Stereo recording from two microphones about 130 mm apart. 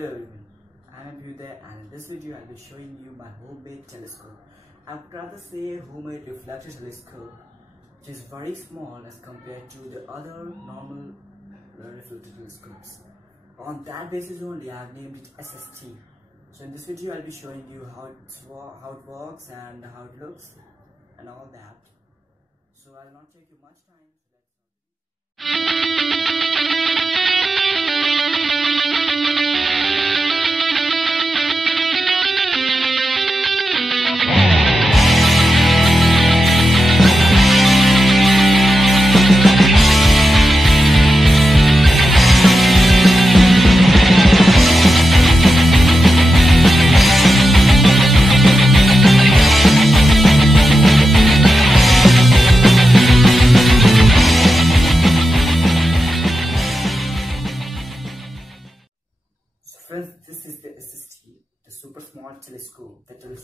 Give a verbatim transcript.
Hello everyone, I am Vyuday and in this video I will be showing you my homemade telescope. I would rather say homemade reflector telescope, which is very small as compared to the other normal reflector telescopes. On that basis only I have named it S S T. So in this video I will be showing you how it, how it works and how it looks and all that. So I will not take you much time. Friends, this is the S S T, the super small telescope. The telescope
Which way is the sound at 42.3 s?
Centre (ahead or behind).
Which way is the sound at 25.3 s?
Centre (ahead or behind).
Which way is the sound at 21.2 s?
25° right (ahead or behind).